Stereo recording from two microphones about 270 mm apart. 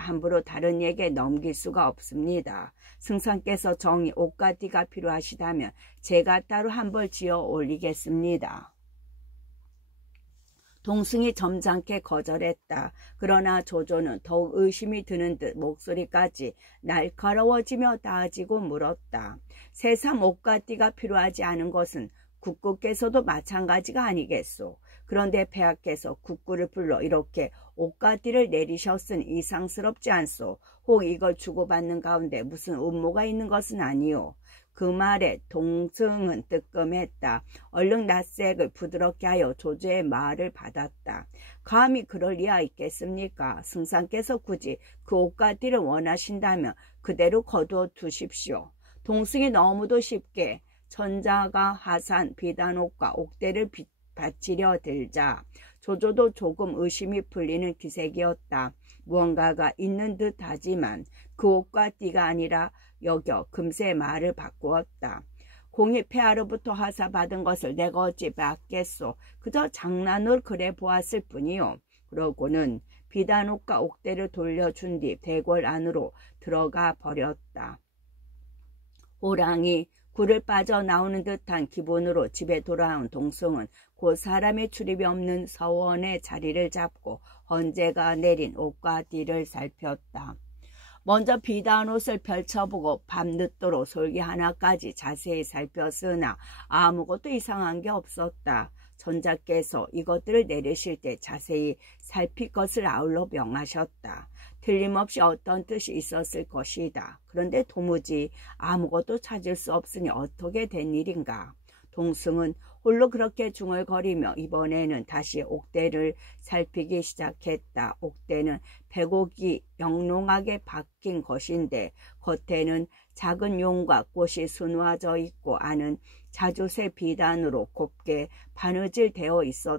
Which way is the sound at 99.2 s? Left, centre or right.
Centre.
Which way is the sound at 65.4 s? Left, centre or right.
Centre.